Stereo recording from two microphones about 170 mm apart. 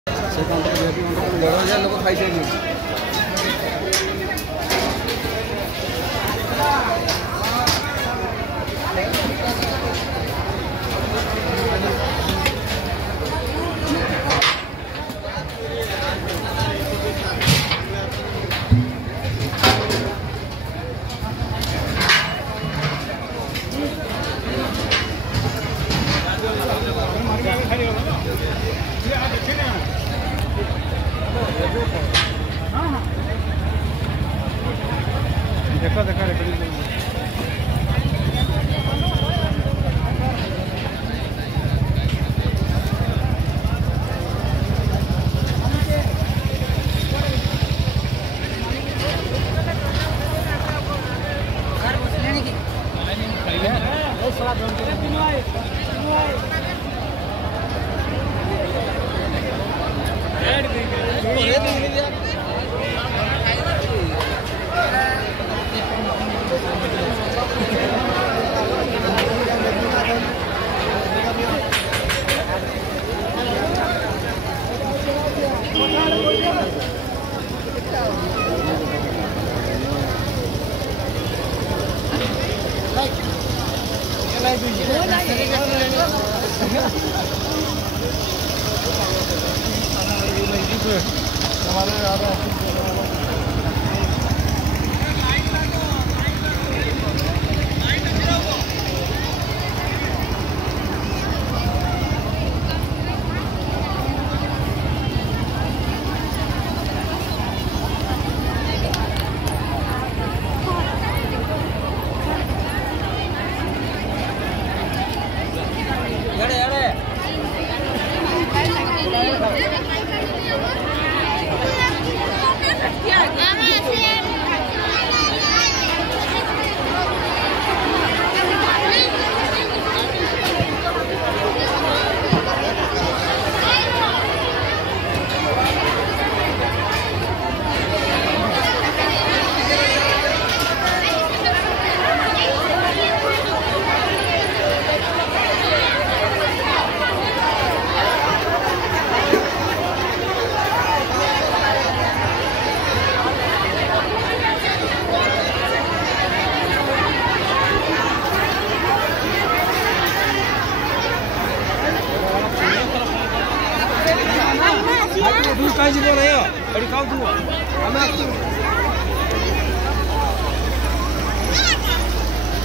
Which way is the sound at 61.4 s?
90° left.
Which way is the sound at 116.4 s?
35° left (ahead or behind).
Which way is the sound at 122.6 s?
90° left.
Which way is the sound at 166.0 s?
65° left (ahead or behind).